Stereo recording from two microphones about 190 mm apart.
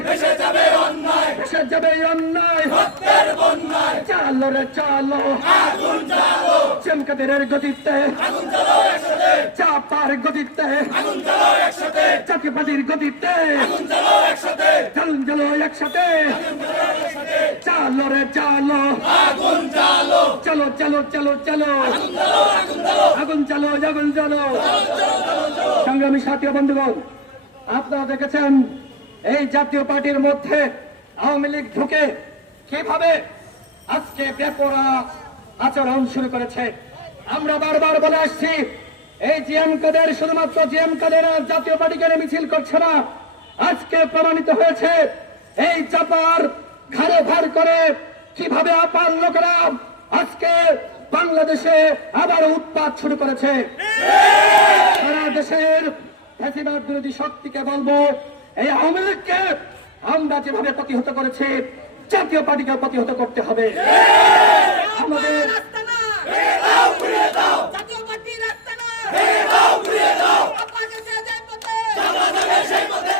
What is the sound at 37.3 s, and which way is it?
A man's voice, 60° right (ahead or behind).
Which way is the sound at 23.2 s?
60° right (ahead or behind).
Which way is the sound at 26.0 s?
60° right (ahead or behind).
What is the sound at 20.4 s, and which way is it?
A man's voice, 65° right (ahead or behind).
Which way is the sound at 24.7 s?
60° left (ahead or behind).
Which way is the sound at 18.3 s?
65° right (ahead or behind).